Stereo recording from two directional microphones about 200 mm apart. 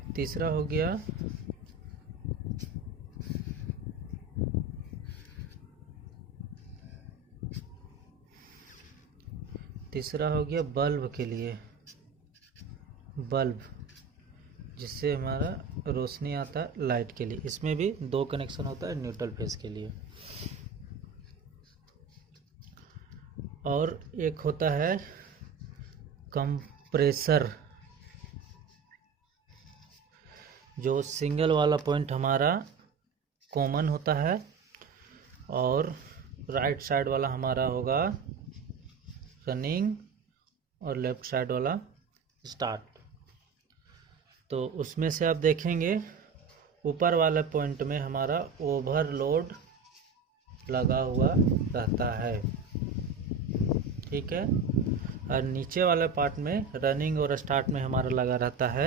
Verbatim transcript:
तीसरा हो गया तीसरा हो गया बल्ब के लिए, बल्ब जिससे हमारा रोशनी आता है लाइट के लिए। इसमें भी दो कनेक्शन होता है न्यूट्रल फेज के लिए। और एक होता है कंप्रेसर, जो सिंगल वाला पॉइंट हमारा कॉमन होता है और राइट साइड वाला हमारा होगा रनिंग और लेफ्ट साइड वाला स्टार्ट। तो उसमें से आप देखेंगे ऊपर वाले पॉइंट में हमारा ओवरलोड लगा हुआ रहता है, ठीक है, और नीचे वाले पार्ट में रनिंग और स्टार्ट में हमारा लगा रहता है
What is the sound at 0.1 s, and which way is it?
Speech, 45° right (ahead or behind).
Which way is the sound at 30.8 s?
40° right (ahead or behind).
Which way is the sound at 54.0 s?
50° right (ahead or behind).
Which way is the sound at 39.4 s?
50° right (ahead or behind).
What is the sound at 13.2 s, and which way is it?
Speech, 50° right (ahead or behind).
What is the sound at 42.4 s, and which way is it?
Speech, 20° right (ahead or behind).